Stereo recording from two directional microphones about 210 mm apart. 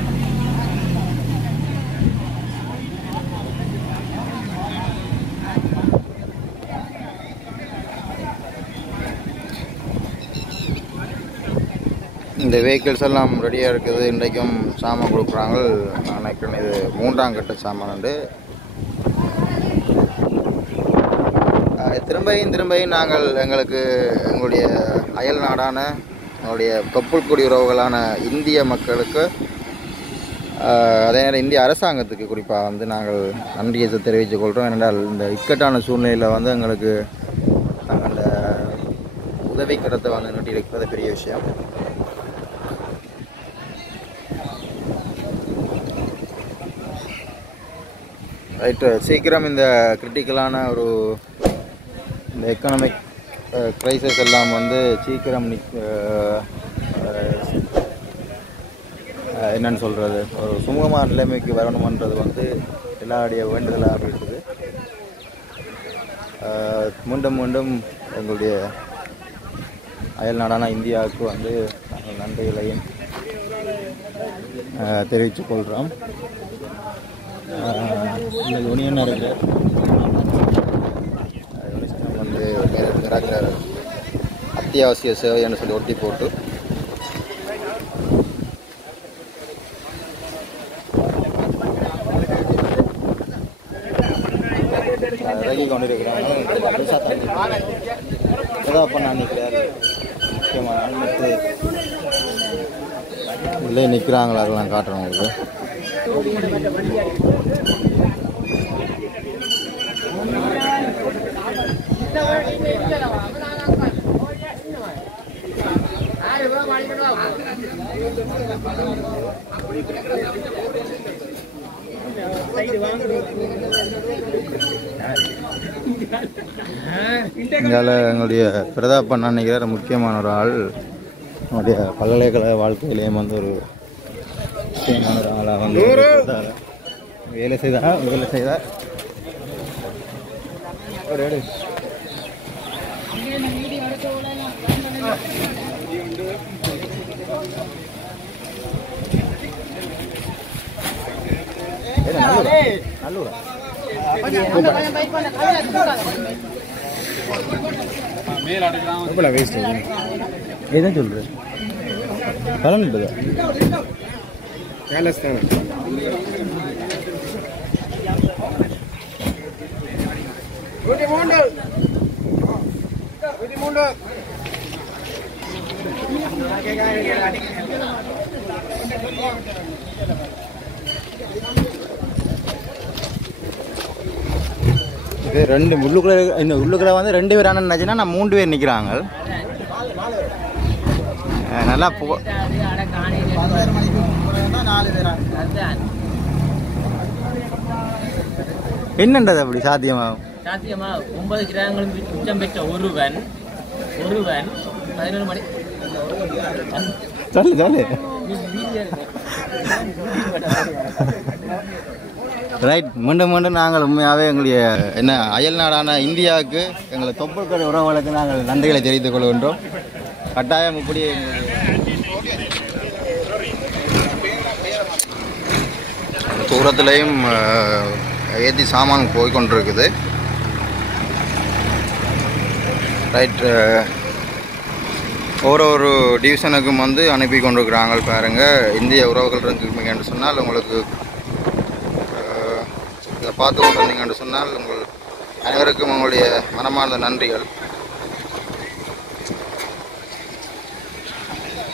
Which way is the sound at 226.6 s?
Centre (ahead or behind).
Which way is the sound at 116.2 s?
50° left (ahead or behind).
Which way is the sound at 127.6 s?
10° right (ahead or behind).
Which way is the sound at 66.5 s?
15° left (ahead or behind).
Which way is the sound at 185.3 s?
45° left (ahead or behind).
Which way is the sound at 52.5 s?
15° left (ahead or behind).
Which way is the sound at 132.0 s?
30° left (ahead or behind).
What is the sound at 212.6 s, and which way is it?
Speech, 20° left (ahead or behind).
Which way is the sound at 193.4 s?
15° left (ahead or behind).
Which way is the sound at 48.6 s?
10° left (ahead or behind).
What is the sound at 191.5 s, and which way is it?
Vehicle, centre (ahead or behind).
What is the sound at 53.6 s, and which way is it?
Speech, centre (ahead or behind).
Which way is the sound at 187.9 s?
Centre (ahead or behind).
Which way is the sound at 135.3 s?
50° left (ahead or behind).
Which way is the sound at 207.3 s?
30° left (ahead or behind).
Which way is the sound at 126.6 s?
60° left (ahead or behind).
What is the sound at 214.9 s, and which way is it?
Speech, centre (ahead or behind).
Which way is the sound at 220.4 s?
10° left (ahead or behind).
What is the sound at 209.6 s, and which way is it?
Speech, centre (ahead or behind).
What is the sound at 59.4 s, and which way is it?
Speech, 10° left (ahead or behind).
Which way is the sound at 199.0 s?
10° left (ahead or behind).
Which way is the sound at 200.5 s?
Centre (ahead or behind).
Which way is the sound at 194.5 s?
10° left (ahead or behind).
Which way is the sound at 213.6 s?
15° left (ahead or behind).